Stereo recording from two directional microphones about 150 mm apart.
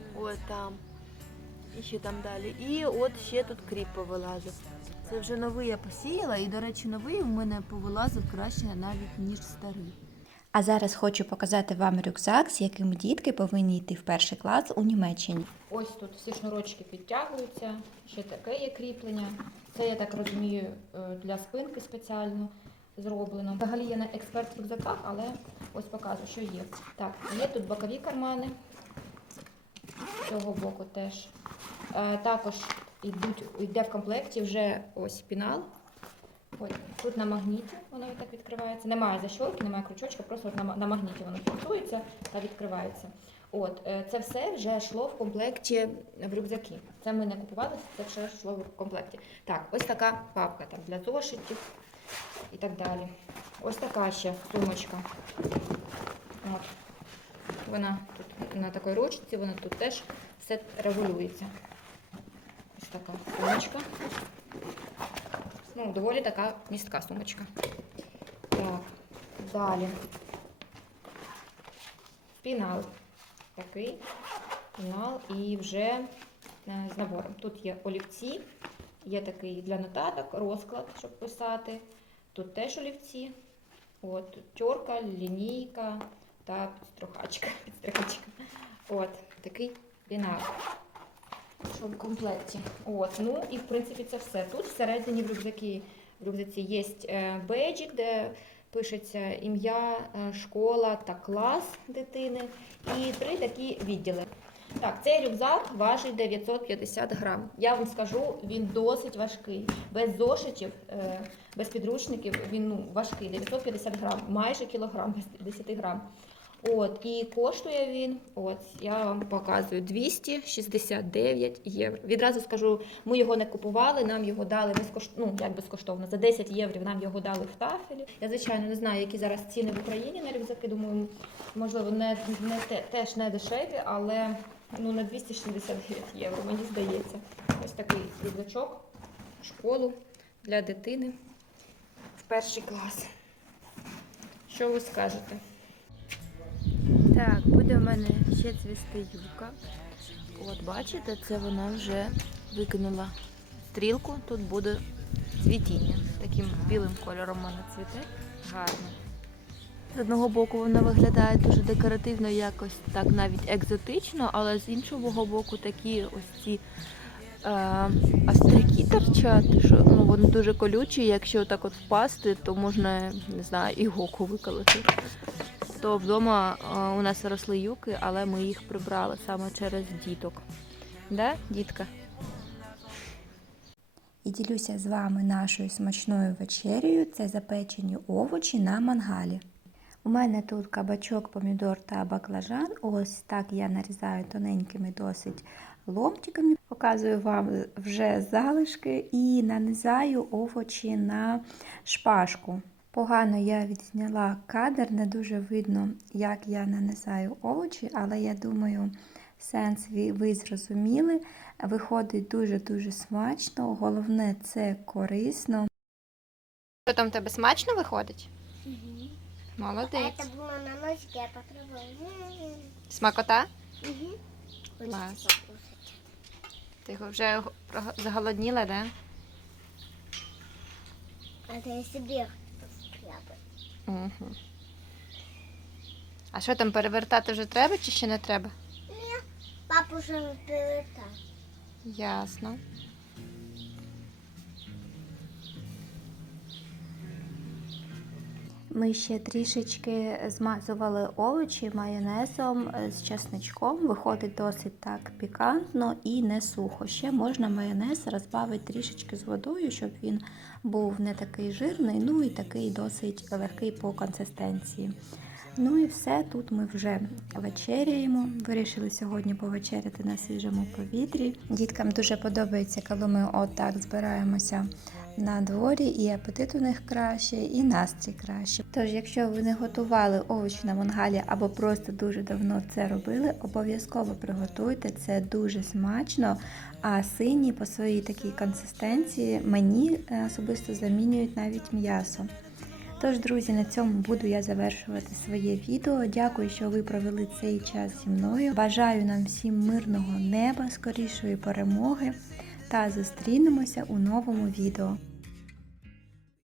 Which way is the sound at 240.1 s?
40° left (ahead or behind).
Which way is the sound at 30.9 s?
35° left (ahead or behind).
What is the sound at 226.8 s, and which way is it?
Speech, 10° left (ahead or behind).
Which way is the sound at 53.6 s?
45° left (ahead or behind).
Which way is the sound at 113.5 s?
40° left (ahead or behind).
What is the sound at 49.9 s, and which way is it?
A woman's voice, 90° left.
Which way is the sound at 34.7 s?
90° left.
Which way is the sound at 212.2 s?
15° right (ahead or behind).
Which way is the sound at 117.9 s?
45° left (ahead or behind).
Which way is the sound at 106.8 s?
90° left.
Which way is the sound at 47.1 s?
35° left (ahead or behind).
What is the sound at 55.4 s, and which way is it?
Horse, 10° right (ahead or behind).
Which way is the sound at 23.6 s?
25° left (ahead or behind).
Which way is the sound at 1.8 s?
5° left (ahead or behind).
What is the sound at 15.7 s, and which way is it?
A woman's voice, 30° left (ahead or behind).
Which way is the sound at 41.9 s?
40° left (ahead or behind).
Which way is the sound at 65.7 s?
55° left (ahead or behind).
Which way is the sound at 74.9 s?
45° left (ahead or behind).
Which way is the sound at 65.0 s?
10° left (ahead or behind).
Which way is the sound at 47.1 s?
35° left (ahead or behind).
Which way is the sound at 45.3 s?
80° left.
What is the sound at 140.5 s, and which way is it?
Speech, 90° left.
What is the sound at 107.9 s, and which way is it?
A woman's voice, 45° left (ahead or behind).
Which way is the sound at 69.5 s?
25° left (ahead or behind).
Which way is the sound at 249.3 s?
10° right (ahead or behind).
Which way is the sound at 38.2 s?
45° left (ahead or behind).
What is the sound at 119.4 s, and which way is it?
Speech, 75° left (ahead or behind).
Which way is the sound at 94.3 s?
45° left (ahead or behind).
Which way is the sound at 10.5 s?
5° right (ahead or behind).